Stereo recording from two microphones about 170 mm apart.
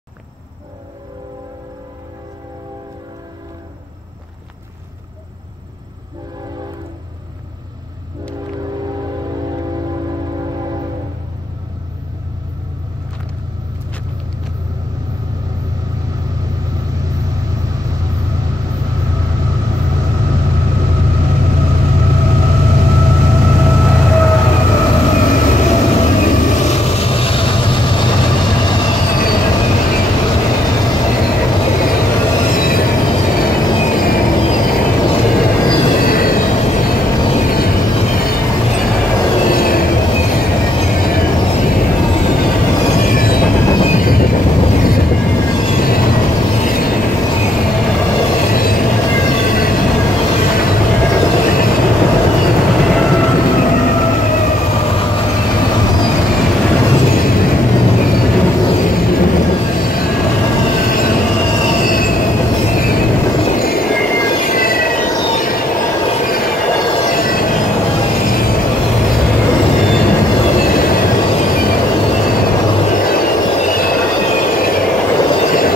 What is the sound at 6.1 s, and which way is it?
Train, 25° right (ahead or behind).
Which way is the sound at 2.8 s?
25° right (ahead or behind).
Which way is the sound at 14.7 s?
20° right (ahead or behind).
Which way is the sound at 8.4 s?
25° right (ahead or behind).